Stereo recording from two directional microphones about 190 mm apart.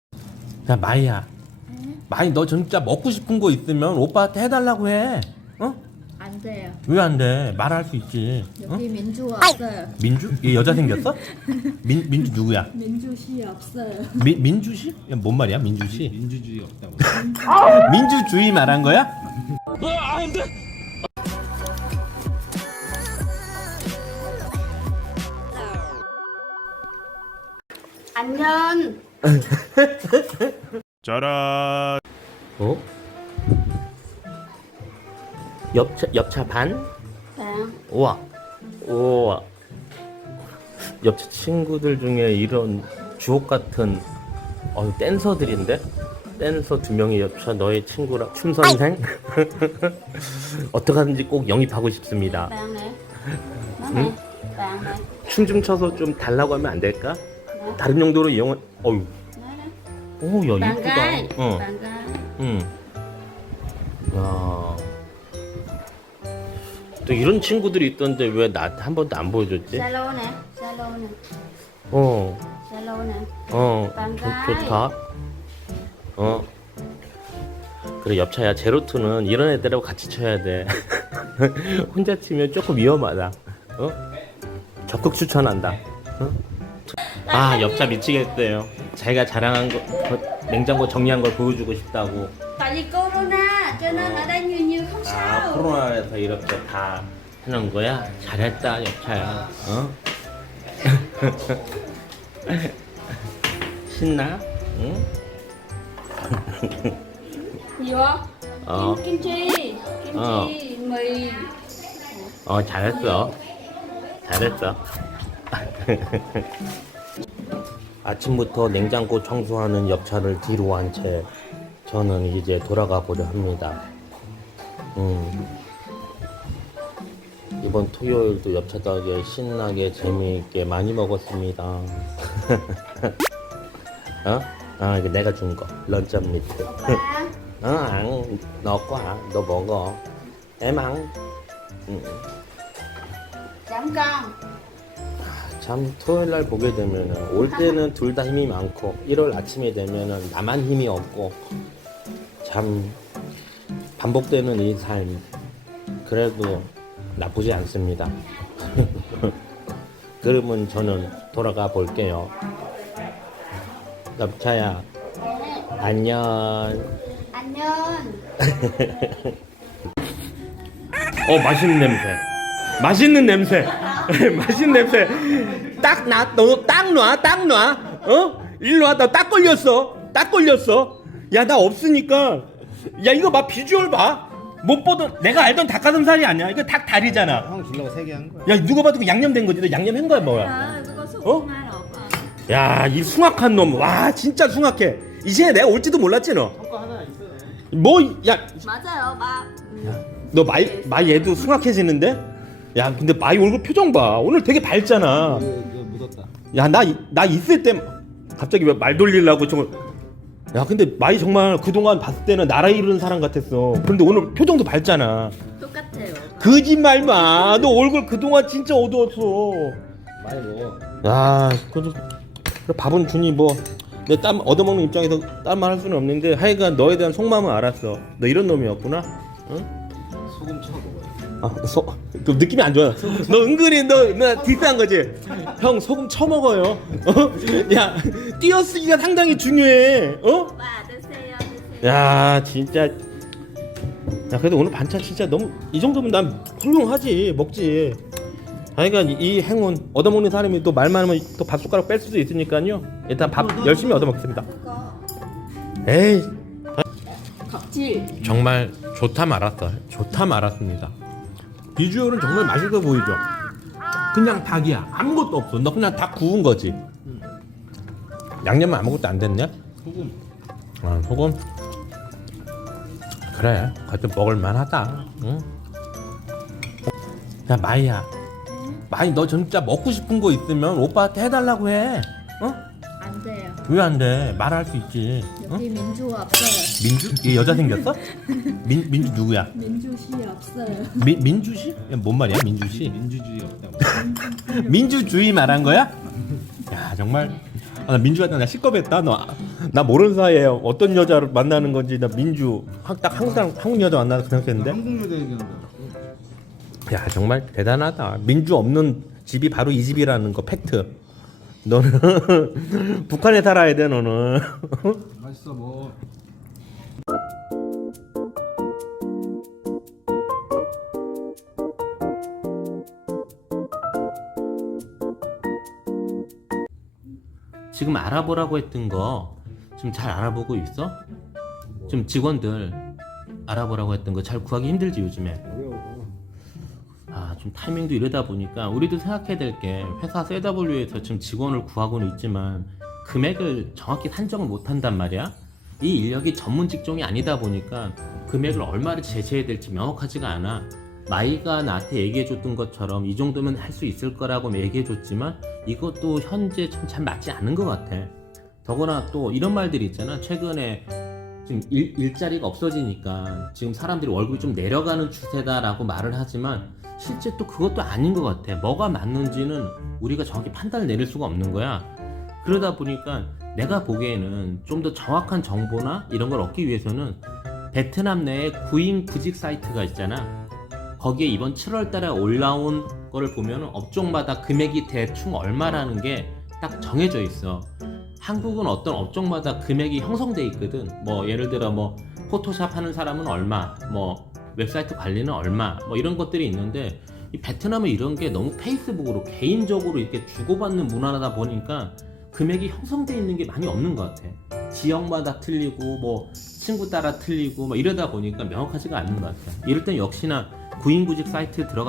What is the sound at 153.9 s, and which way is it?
Speech, 25° left (ahead or behind).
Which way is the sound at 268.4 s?
15° left (ahead or behind).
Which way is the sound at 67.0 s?
5° right (ahead or behind).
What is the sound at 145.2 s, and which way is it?
Speech, 20° left (ahead or behind).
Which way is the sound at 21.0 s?
Centre (ahead or behind).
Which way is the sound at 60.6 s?
55° right (ahead or behind).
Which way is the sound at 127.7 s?
20° left (ahead or behind).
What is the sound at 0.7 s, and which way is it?
Speech, 20° left (ahead or behind).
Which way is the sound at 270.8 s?
25° left (ahead or behind).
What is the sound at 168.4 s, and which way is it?
A man's voice, 15° left (ahead or behind).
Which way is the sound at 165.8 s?
25° left (ahead or behind).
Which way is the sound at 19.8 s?
Centre (ahead or behind).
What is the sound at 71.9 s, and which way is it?
Speech, 10° right (ahead or behind).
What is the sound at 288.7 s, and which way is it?
Speech, 25° left (ahead or behind).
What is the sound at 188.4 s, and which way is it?
A man's voice, 15° right (ahead or behind).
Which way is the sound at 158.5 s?
25° left (ahead or behind).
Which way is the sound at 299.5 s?
20° left (ahead or behind).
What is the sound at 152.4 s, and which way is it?
Music, 30° left (ahead or behind).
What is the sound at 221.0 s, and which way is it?
Speech, 15° right (ahead or behind).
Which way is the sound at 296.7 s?
25° left (ahead or behind).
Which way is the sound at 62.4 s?
5° right (ahead or behind).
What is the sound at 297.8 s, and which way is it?
Speech, 30° left (ahead or behind).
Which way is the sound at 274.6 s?
15° left (ahead or behind).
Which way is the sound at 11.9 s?
25° left (ahead or behind).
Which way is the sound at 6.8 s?
15° left (ahead or behind).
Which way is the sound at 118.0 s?
15° left (ahead or behind).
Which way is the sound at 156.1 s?
25° left (ahead or behind).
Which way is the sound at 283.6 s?
15° left (ahead or behind).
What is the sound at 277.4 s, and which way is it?
Speech, 20° left (ahead or behind).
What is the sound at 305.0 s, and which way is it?
Speech, 40° left (ahead or behind).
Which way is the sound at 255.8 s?
10° left (ahead or behind).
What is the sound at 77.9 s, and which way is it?
Speech, 5° right (ahead or behind).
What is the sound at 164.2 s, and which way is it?
Speech, 20° left (ahead or behind).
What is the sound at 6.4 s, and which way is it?
Speech, 5° right (ahead or behind).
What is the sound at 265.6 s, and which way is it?
Speech, 30° left (ahead or behind).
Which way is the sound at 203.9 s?
15° right (ahead or behind).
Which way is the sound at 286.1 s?
Centre (ahead or behind).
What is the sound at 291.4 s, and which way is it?
Speech, 35° left (ahead or behind).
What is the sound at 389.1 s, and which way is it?
Speech, centre (ahead or behind).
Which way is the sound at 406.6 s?
5° right (ahead or behind).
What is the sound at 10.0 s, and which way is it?
A man's voice, 15° left (ahead or behind).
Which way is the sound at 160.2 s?
25° left (ahead or behind).